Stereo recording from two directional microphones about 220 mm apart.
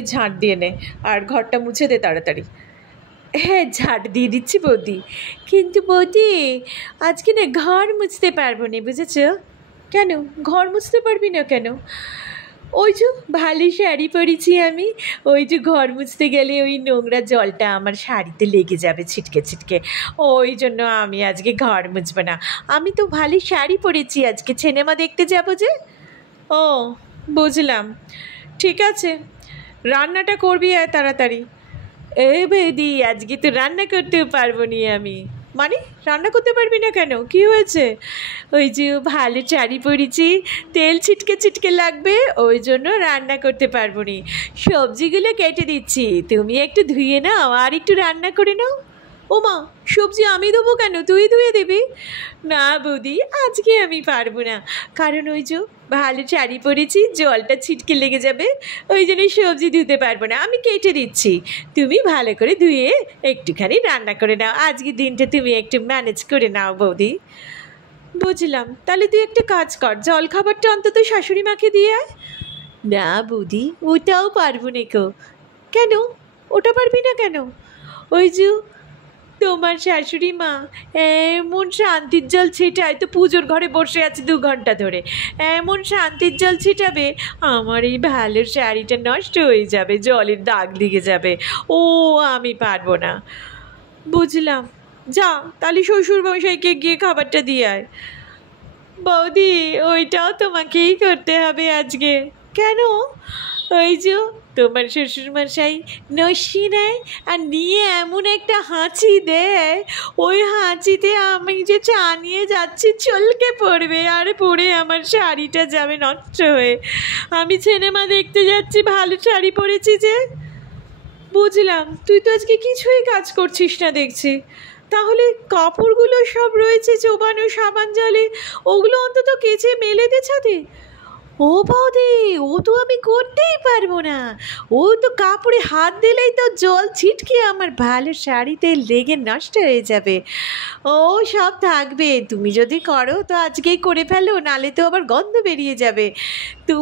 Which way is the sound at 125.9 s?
50° right (ahead or behind).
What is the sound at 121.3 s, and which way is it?
A woman's voice, 50° right (ahead or behind).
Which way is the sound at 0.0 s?
40° right (ahead or behind).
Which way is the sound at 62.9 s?
50° right (ahead or behind).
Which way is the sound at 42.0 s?
50° right (ahead or behind).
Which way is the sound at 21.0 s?
50° right (ahead or behind).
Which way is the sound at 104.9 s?
50° right (ahead or behind).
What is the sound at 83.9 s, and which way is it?
A woman's voice, 55° right (ahead or behind).